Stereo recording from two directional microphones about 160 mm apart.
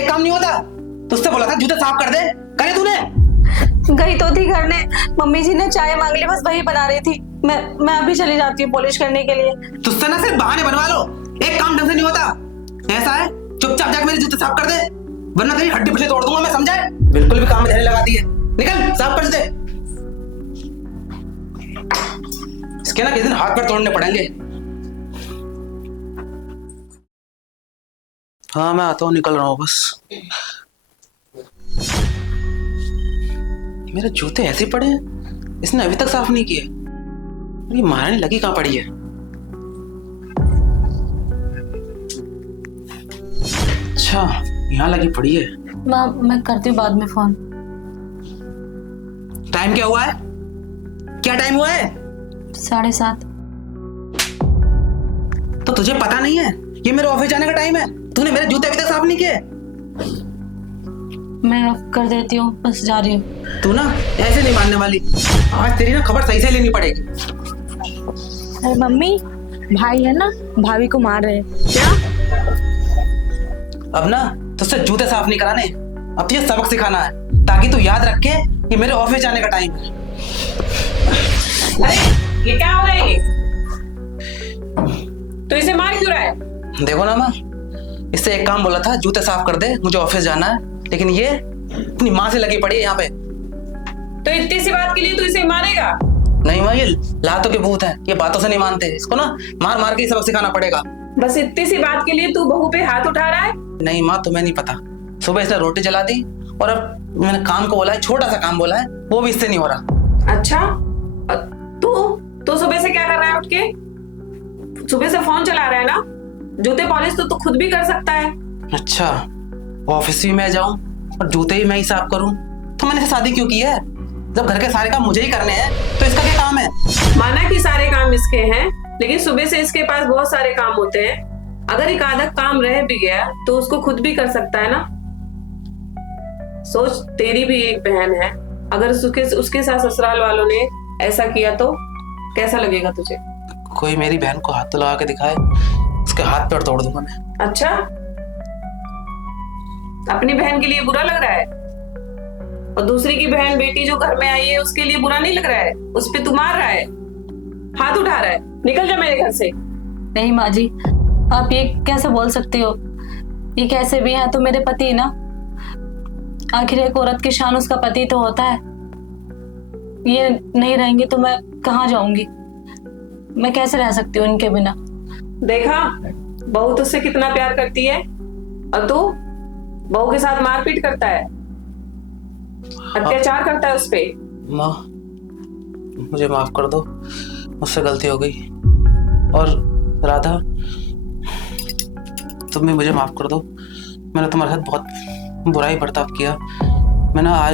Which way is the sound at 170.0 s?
10° left (ahead or behind).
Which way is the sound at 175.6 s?
15° left (ahead or behind).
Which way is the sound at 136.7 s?
15° left (ahead or behind).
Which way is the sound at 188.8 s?
Centre (ahead or behind).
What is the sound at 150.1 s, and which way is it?
Speech, 15° left (ahead or behind).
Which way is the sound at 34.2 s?
10° left (ahead or behind).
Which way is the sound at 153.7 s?
10° left (ahead or behind).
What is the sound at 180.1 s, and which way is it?
A woman's voice, 15° left (ahead or behind).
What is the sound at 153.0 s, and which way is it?
Speech, 10° left (ahead or behind).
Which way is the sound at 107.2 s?
15° left (ahead or behind).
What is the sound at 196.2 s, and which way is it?
A woman's voice, 15° left (ahead or behind).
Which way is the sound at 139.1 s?
15° left (ahead or behind).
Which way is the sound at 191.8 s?
10° left (ahead or behind).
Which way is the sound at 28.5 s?
15° left (ahead or behind).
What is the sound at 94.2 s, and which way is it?
Speech, 10° left (ahead or behind).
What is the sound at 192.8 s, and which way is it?
A woman's voice, 15° left (ahead or behind).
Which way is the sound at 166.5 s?
10° left (ahead or behind).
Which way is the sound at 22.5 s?
Centre (ahead or behind).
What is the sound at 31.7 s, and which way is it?
Music, centre (ahead or behind).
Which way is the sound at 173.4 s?
15° left (ahead or behind).